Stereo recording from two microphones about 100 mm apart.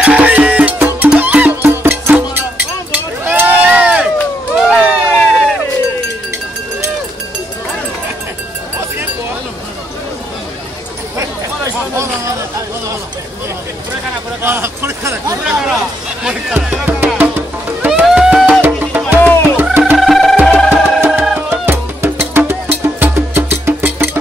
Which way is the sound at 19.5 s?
20° right (ahead or behind).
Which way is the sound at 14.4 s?
25° right (ahead or behind).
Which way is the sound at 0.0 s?
10° right (ahead or behind).